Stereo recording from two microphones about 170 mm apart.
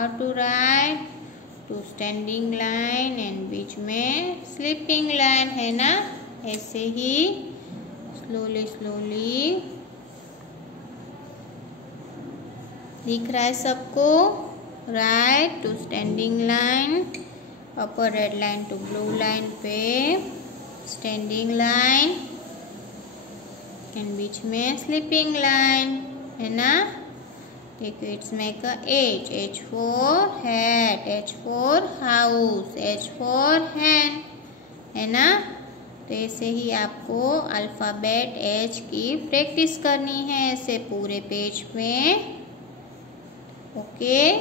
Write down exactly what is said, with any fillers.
to write to standing line and बीच में sleeping line है ना। ऐसे ही स्लोली स्लोली दिख रहा है सबको। Right to standing line, upper red line to blue line पे स्टैंडिंग लाइन एंड बीच में स्लीपिंग लाइन है ना। देखो it's make a H, H for hat, H for house, H for hand है ना। तो ऐसे ही आपको अल्फ़ाबेट H की प्रैक्टिस करनी है ऐसे पूरे पेज में। ओके।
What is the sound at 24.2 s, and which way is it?
A woman's voice, 50° left (ahead or behind).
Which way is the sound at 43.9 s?
50° left (ahead or behind).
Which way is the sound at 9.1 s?
55° left (ahead or behind).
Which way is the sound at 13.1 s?
40° left (ahead or behind).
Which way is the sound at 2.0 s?
50° left (ahead or behind).